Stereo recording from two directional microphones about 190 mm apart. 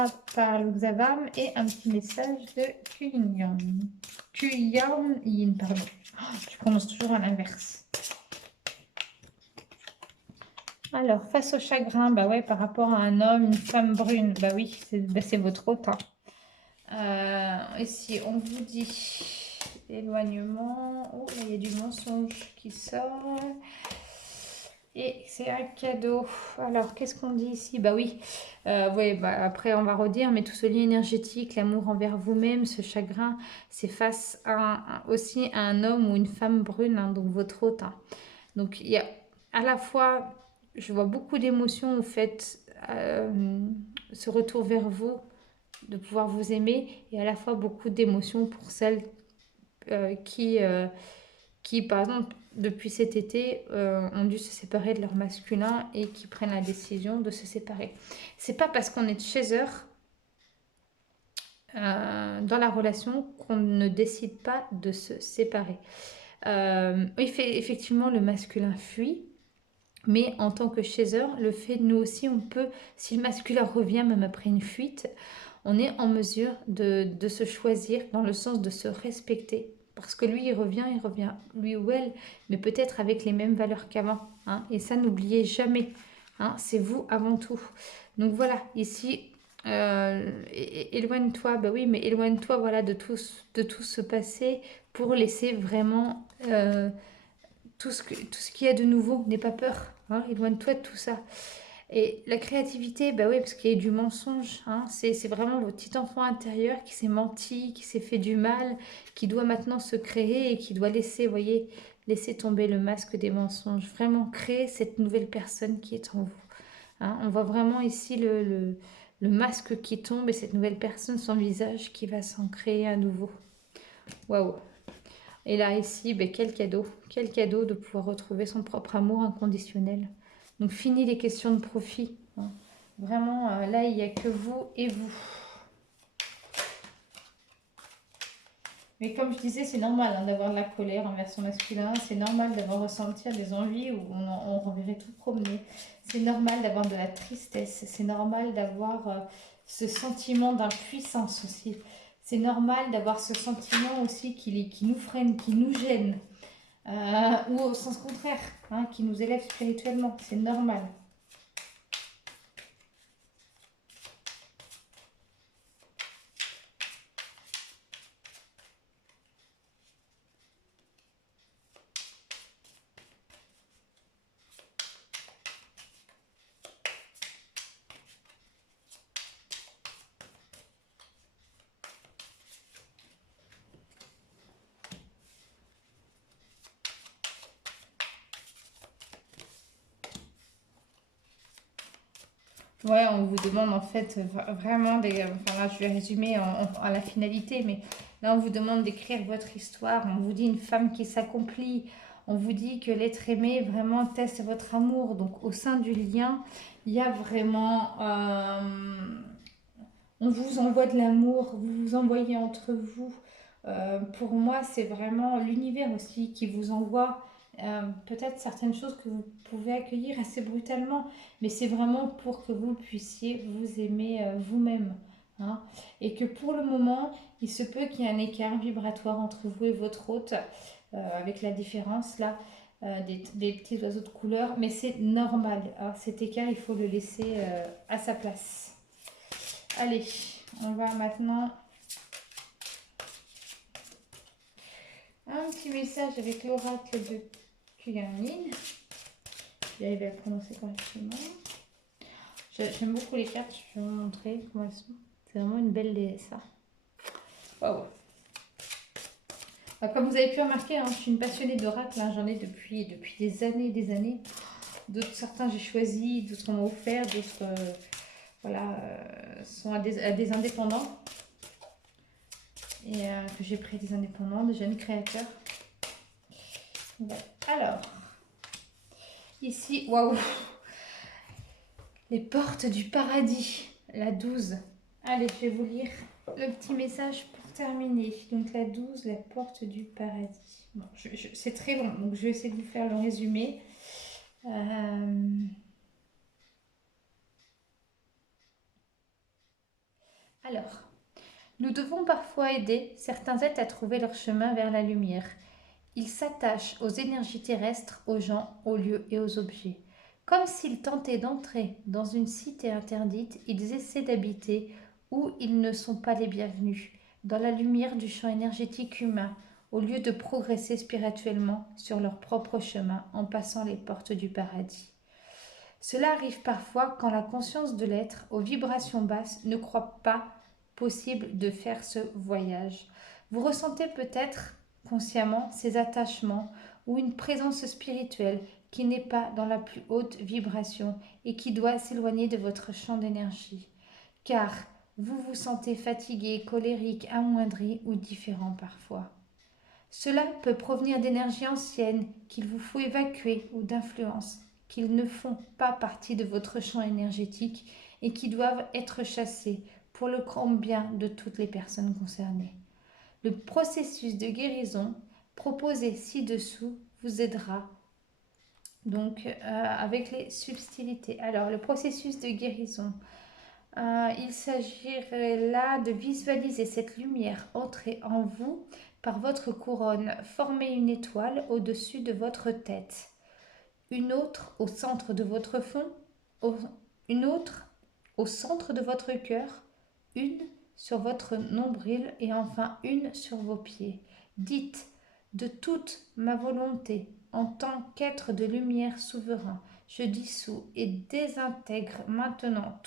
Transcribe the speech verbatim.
par Luxavam et un petit message de Kuyan. Kuyan Yin, pardon. Oh, tu prononces toujours à l'inverse. Alors, face au chagrin, bah ouais, par rapport à un homme, une femme brune, bah oui, c'est bah votre hôte. Hein. Euh, ici, on vous dit éloignement. Oh, là, il y a du mensonge qui sort. Et c'est un cadeau. Alors, qu'est-ce qu'on dit ici? Bah oui, euh, ouais, bah après on va redire, mais tout ce lien énergétique, l'amour envers vous-même, ce chagrin, c'est face à, à aussi à un homme ou une femme brune, hein, donc votre hôte. Hein. Donc, il y a à la fois, je vois beaucoup d'émotions, vous faites euh, ce retour vers vous, de pouvoir vous aimer, et à la fois beaucoup d'émotions pour celles euh, qui... Euh, qui, par exemple, depuis cet été, euh, ont dû se séparer de leur masculin et qui prennent la décision de se séparer. C'est pas parce qu'on est chaser euh, dans la relation qu'on ne décide pas de se séparer. Euh, il fait, effectivement, le masculin fuit, mais en tant que chaser, le fait, nous aussi, on peut, si le masculin revient même après une fuite, on est en mesure de, de se choisir dans le sens de se respecter. Parce que lui, il revient, il revient, lui ou elle, mais peut-être avec les mêmes valeurs qu'avant. Hein, et ça, n'oubliez jamais. Hein, c'est vous avant tout. Donc voilà, ici, euh, éloigne-toi. Bah oui, mais éloigne-toi voilà, de, tout, de tout ce passé pour laisser vraiment euh, tout ce que, tout ce qu'il y a de nouveau. N'aie pas peur. Hein, éloigne-toi de tout ça. Et la créativité, bah oui, parce qu'il y a du mensonge, hein, c'est vraiment le petit enfant intérieur qui s'est menti, qui s'est fait du mal, qui doit maintenant se créer et qui doit laisser, vous voyez, laisser tomber le masque des mensonges, vraiment créer cette nouvelle personne qui est en vous. Hein, on voit vraiment ici le, le, le masque qui tombe et cette nouvelle personne, son visage qui va s'en créer à nouveau. Waouh! Et là, ici, bah, quel cadeau, quel cadeau de pouvoir retrouver son propre amour inconditionnel. Donc, fini les questions de profit. Hein. Vraiment, euh, là, il n'y a que vous et vous. Mais comme je disais, c'est normal hein, d'avoir de la colère envers son masculin. C'est normal d'avoir ressentir des envies où on, on renverrait tout promener. C'est normal d'avoir de la tristesse. C'est normal d'avoir euh, ce sentiment d'impuissance aussi. C'est normal d'avoir ce sentiment aussi qui, qui nous freine, qui nous gêne. Euh, ou au sens contraire, hein, qui nous élève spirituellement, c'est normal. Ouais, on vous demande en fait vraiment des... Enfin là, je vais résumer en, en, à la finalité, mais là, on vous demande d'écrire votre histoire. On vous dit une femme qui s'accomplit. On vous dit que l'être aimé vraiment teste votre amour. Donc, au sein du lien, il y a vraiment... Euh, On vous envoie de l'amour, vous vous envoyez entre vous. Euh, pour moi, c'est vraiment l'univers aussi qui vous envoie euh, peut-être certaines choses que vous pouvez accueillir assez brutalement, mais c'est vraiment pour que vous puissiez vous aimer euh, vous-même. Hein, et que pour le moment, il se peut qu'il y ait un écart vibratoire entre vous et votre hôte, euh, avec la différence là, euh, des, des petits oiseaux de couleur, mais c'est normal. Alors, cet écart, il faut le laisser euh, à sa place. Allez, on va maintenant... Un petit message avec l'oracle de Kuan-Yin. J'arrive à le prononcer correctement. J'aime beaucoup les cartes, je vais vous montrer comment elles sont. C'est vraiment une belle déesse. Wow. Comme vous avez pu remarquer, hein, je suis une passionnée d'oracle. Hein, j'en ai depuis, depuis des années et des années. D'autres, certains j'ai choisi, d'autres m'ont offert, d'autres euh, voilà, euh, sont à des, à des indépendants. Et euh, que j'ai pris des indépendants, des jeunes créateurs. Voilà. Alors, ici, waouh, les portes du paradis, la douze. Allez, je vais vous lire le petit message pour terminer. Donc la douze, la porte du paradis. Bon, c'est très long, donc je vais essayer de vous faire le résumé. Euh... Alors... Nous devons parfois aider certains êtres à trouver leur chemin vers la lumière. Ils s'attachent aux énergies terrestres, aux gens, aux lieux et aux objets. Comme s'ils tentaient d'entrer dans une cité interdite, ils essaient d'habiter où ils ne sont pas les bienvenus, dans la lumière du champ énergétique humain, au lieu de progresser spirituellement sur leur propre chemin en passant les portes du paradis. Cela arrive parfois quand la conscience de l'être, aux vibrations basses, ne croit pas possible de faire ce voyage. Vous ressentez peut-être consciemment ces attachements ou une présence spirituelle qui n'est pas dans la plus haute vibration et qui doit s'éloigner de votre champ d'énergie, car vous vous sentez fatigué, colérique, amoindri ou différent parfois. Cela peut provenir d'énergies anciennes qu'il vous faut évacuer ou d'influences qu'ils ne font pas partie de votre champ énergétique et qui doivent être chassées pour le grand bien de toutes les personnes concernées. Le processus de guérison proposé ci-dessous vous aidera donc euh, avec les subtilités. Alors, le processus de guérison, euh, il s'agirait là de visualiser cette lumière entrer en vous par votre couronne, former une étoile au-dessus de votre tête, une autre au centre de votre front, au, une autre au centre de votre cœur, une sur votre nombril et enfin une sur vos pieds. Dites, de toute ma volonté, en tant qu'être de lumière souverain, je dissous et désintègre maintenant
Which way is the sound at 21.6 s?
45° right (ahead or behind).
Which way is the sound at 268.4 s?
45° right (ahead or behind).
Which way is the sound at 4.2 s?
45° right (ahead or behind).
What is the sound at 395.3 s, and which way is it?
Speech, 50° right (ahead or behind).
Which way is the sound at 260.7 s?
40° right (ahead or behind).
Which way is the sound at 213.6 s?
35° right (ahead or behind).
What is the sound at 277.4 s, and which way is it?
Speech, 40° right (ahead or behind).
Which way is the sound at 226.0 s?
35° right (ahead or behind).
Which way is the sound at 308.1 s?
55° right (ahead or behind).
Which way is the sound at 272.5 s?
40° right (ahead or behind).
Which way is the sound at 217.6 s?
35° right (ahead or behind).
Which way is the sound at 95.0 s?
50° right (ahead or behind).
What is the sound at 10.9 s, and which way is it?
A woman's voice, 35° right (ahead or behind).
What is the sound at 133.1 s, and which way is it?
Speech, 50° right (ahead or behind).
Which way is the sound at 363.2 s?
50° right (ahead or behind).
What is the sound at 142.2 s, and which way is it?
Speech, 40° right (ahead or behind).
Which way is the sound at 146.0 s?
40° right (ahead or behind).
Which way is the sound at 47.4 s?
50° right (ahead or behind).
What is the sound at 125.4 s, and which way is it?
Speech, 50° right (ahead or behind).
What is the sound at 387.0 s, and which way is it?
Speech, 50° right (ahead or behind).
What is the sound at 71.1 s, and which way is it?
Speech, 50° right (ahead or behind).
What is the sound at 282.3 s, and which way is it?
A woman's voice, 50° right (ahead or behind).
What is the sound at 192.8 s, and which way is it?
Speech, 40° right (ahead or behind).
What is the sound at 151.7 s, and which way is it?
Speech, 35° right (ahead or behind).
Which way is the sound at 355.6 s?
50° right (ahead or behind).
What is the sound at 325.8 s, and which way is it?
Speech, 50° right (ahead or behind).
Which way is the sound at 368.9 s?
50° right (ahead or behind).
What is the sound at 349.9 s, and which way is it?
Speech, 50° right (ahead or behind).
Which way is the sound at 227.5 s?
35° right (ahead or behind).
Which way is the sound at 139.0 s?
35° right (ahead or behind).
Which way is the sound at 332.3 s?
50° right (ahead or behind).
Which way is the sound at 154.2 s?
35° right (ahead or behind).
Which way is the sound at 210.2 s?
35° right (ahead or behind).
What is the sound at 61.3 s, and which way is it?
Speech, 55° right (ahead or behind).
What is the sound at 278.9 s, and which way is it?
Speech, 40° right (ahead or behind).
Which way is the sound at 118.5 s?
50° right (ahead or behind).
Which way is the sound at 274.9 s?
45° right (ahead or behind).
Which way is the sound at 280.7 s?
45° right (ahead or behind).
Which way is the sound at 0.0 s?
40° right (ahead or behind).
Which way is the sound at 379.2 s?
50° right (ahead or behind).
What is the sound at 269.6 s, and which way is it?
Speech, 45° right (ahead or behind).